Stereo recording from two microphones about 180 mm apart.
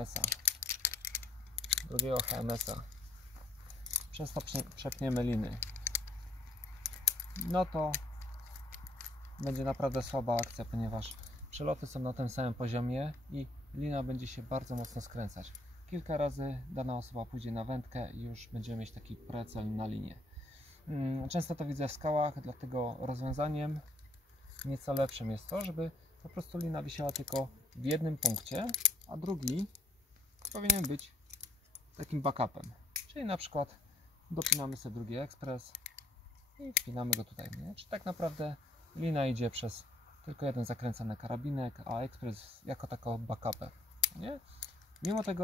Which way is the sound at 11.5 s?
40° right (ahead or behind).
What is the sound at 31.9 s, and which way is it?
Speech, 35° right (ahead or behind).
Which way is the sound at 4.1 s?
30° right (ahead or behind).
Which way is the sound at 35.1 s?
30° right (ahead or behind).